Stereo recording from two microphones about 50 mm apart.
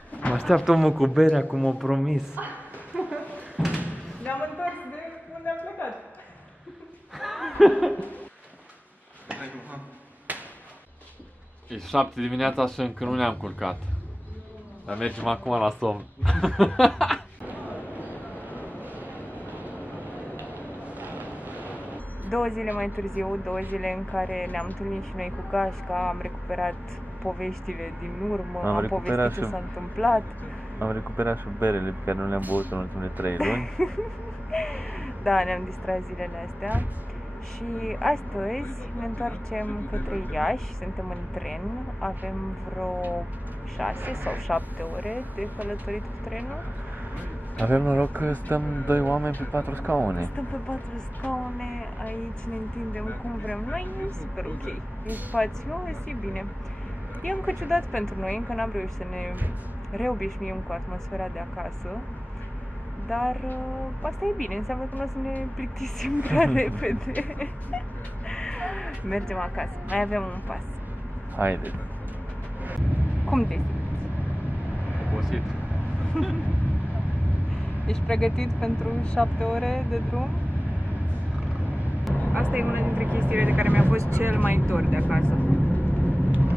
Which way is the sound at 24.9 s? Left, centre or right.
Centre.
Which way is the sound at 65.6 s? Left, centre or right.
Centre.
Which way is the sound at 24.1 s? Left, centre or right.
Left.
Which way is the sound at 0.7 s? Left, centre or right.
Centre.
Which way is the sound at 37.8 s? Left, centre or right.
Centre.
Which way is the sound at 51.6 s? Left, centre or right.
Centre.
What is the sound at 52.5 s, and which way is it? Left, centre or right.
Speech, left.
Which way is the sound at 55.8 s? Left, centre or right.
Left.